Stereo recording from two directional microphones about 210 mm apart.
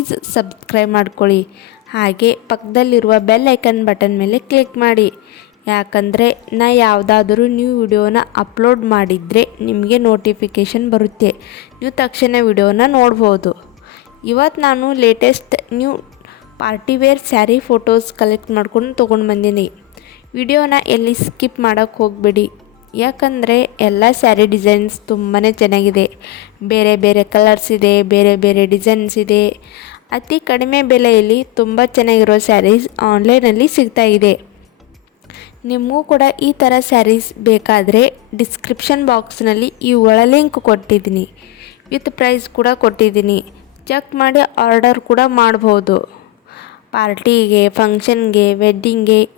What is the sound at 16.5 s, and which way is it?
A woman's voice, 50° left (ahead or behind).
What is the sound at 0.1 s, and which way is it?
A woman's voice, 50° left (ahead or behind).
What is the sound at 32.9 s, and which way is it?
A woman's voice, 50° left (ahead or behind).